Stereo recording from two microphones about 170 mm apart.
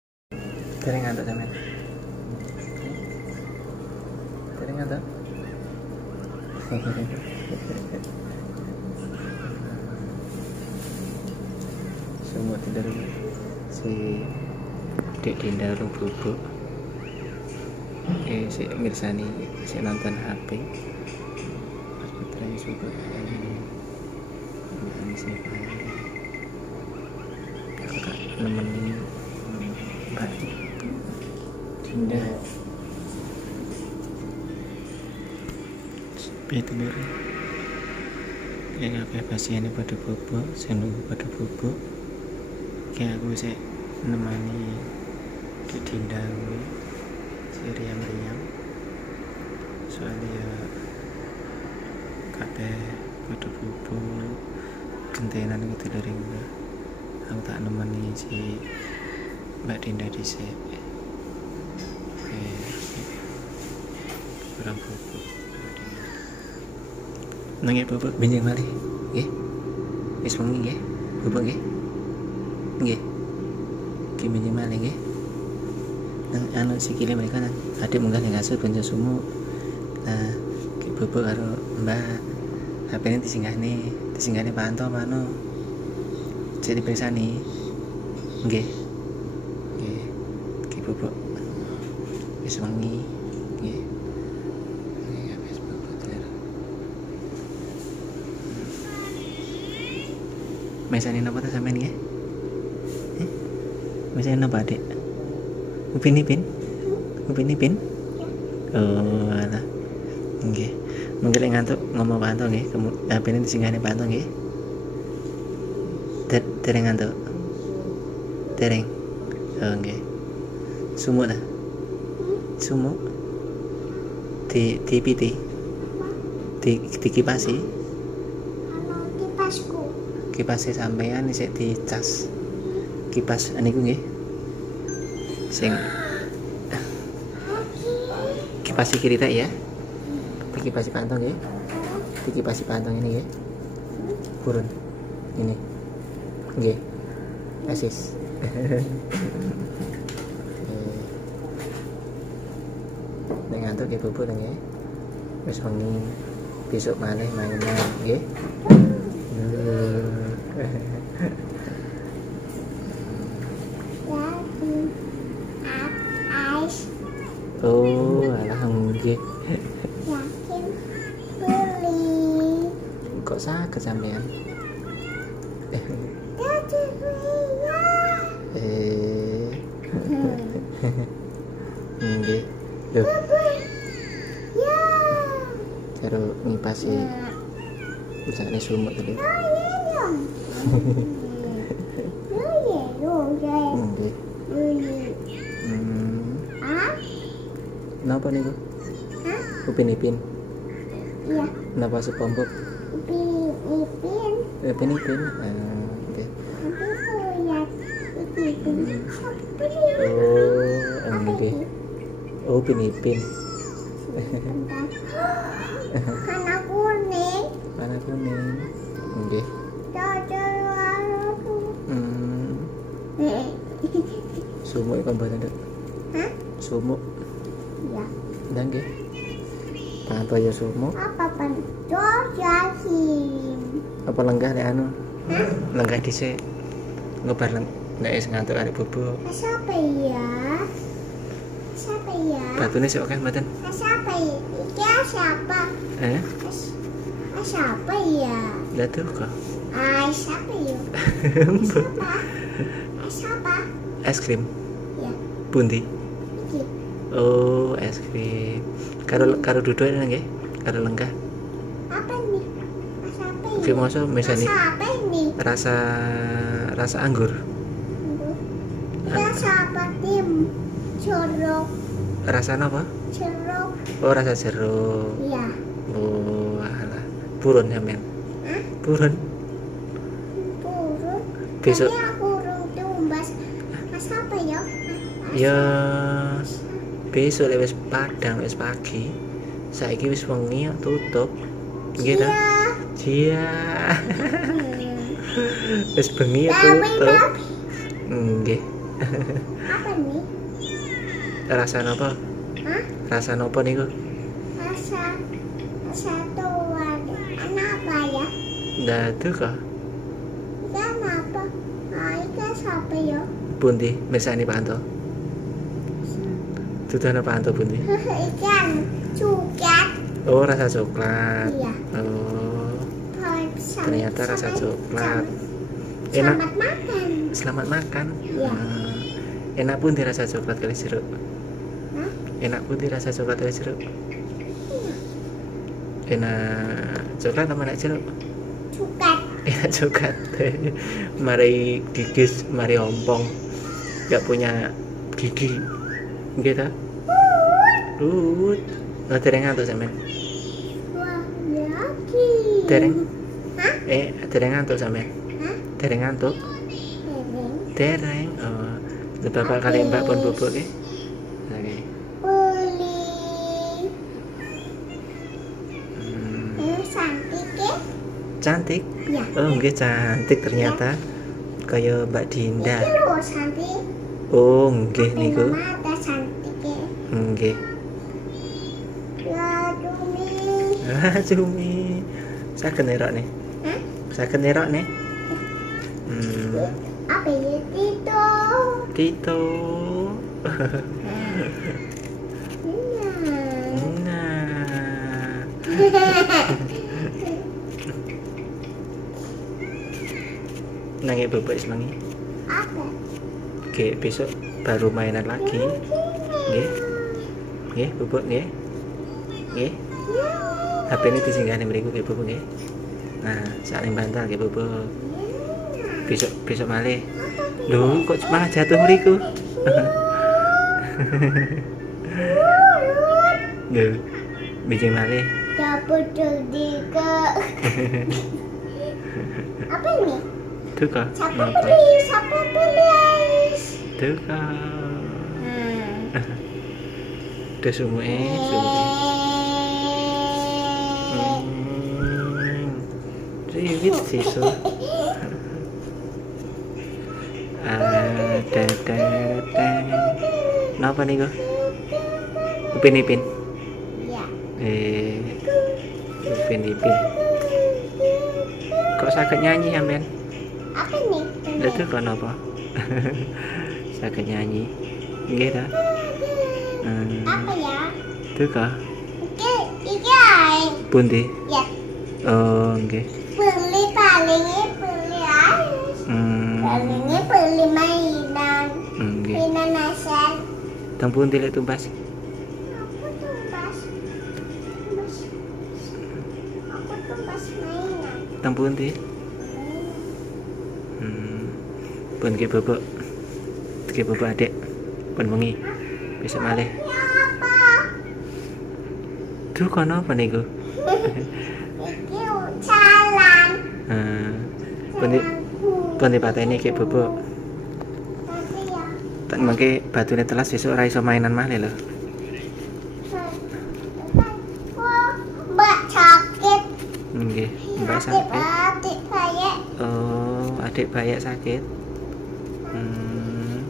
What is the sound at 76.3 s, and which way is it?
Speech, 30° right (ahead or behind).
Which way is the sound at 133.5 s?
20° right (ahead or behind).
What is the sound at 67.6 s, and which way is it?
Speech, 30° right (ahead or behind).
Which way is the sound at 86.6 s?
15° right (ahead or behind).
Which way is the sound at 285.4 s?
20° right (ahead or behind).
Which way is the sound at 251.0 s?
20° right (ahead or behind).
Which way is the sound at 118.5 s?
Centre (ahead or behind).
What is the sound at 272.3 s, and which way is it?
Speech, 15° right (ahead or behind).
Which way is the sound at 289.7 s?
20° right (ahead or behind).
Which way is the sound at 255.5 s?
25° right (ahead or behind).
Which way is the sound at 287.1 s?
20° right (ahead or behind).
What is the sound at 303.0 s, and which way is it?
Speech, 20° right (ahead or behind).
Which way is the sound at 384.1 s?
10° right (ahead or behind).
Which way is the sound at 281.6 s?
20° right (ahead or behind).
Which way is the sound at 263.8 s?
20° right (ahead or behind).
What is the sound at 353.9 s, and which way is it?
A man's voice, 15° right (ahead or behind).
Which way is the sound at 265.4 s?
20° right (ahead or behind).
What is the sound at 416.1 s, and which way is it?
Speech, 10° right (ahead or behind).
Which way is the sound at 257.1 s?
30° right (ahead or behind).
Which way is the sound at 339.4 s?
15° right (ahead or behind).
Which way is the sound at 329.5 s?
15° right (ahead or behind).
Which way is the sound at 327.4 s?
15° right (ahead or behind).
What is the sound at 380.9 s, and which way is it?
Speech, 10° right (ahead or behind).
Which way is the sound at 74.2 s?
20° right (ahead or behind).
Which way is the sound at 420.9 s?
5° right (ahead or behind).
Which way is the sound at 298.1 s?
20° right (ahead or behind).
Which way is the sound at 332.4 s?
15° right (ahead or behind).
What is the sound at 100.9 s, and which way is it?
Speech, 5° right (ahead or behind).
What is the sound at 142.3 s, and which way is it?
Speech, 15° left (ahead or behind).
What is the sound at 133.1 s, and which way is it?
Speech, 10° right (ahead or behind).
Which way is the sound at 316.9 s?
20° right (ahead or behind).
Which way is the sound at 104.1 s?
10° left (ahead or behind).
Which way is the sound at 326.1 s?
15° right (ahead or behind).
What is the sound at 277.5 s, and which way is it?
Speech, 20° right (ahead or behind).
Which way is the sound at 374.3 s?
20° right (ahead or behind).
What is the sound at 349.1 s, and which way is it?
A man's voice, 20° right (ahead or behind).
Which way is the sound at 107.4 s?
10° left (ahead or behind).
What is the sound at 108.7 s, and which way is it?
Mantra, 5° left (ahead or behind).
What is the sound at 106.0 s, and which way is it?
Mantra, 10° left (ahead or behind).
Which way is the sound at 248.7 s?
15° right (ahead or behind).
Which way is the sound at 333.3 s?
15° right (ahead or behind).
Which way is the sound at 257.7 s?
25° right (ahead or behind).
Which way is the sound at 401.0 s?
10° right (ahead or behind).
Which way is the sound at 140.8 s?
20° left (ahead or behind).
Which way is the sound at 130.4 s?
5° right (ahead or behind).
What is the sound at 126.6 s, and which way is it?
Speech, 5° right (ahead or behind).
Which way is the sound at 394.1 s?
10° right (ahead or behind).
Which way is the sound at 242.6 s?
20° right (ahead or behind).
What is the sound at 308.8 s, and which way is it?
Speech, 20° right (ahead or behind).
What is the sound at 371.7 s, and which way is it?
Speech, 15° right (ahead or behind).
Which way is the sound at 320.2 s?
20° right (ahead or behind).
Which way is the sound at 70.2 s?
20° right (ahead or behind).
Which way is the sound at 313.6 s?
20° right (ahead or behind).